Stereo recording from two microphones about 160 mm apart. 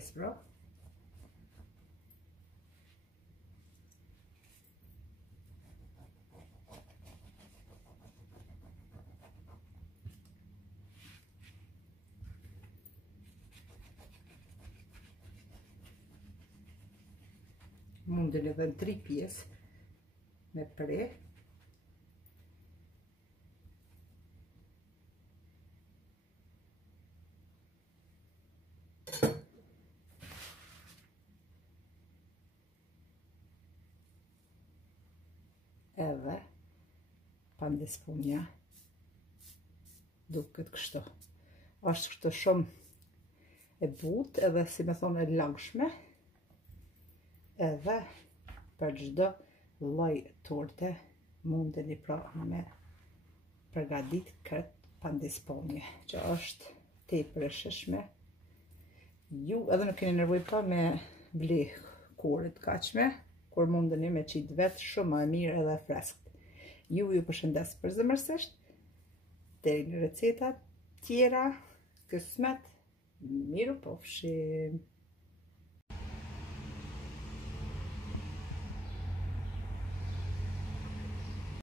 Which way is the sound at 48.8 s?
45° left (ahead or behind).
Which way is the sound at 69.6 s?
50° left (ahead or behind).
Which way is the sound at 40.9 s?
55° left (ahead or behind).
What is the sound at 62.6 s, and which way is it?
Speech, 65° left (ahead or behind).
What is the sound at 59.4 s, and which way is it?
Speech, 50° left (ahead or behind).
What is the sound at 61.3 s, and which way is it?
Speech, 50° left (ahead or behind).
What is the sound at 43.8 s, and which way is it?
Speech, 50° left (ahead or behind).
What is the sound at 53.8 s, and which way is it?
Speech, 40° left (ahead or behind).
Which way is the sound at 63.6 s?
45° left (ahead or behind).